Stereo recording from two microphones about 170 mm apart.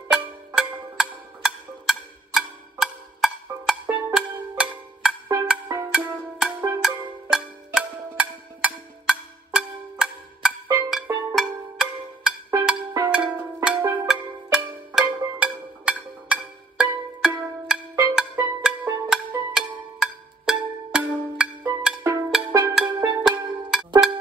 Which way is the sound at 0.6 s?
5° right (ahead or behind).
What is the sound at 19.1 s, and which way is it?
Music, 5° right (ahead or behind).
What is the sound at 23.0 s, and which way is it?
Music, 15° right (ahead or behind).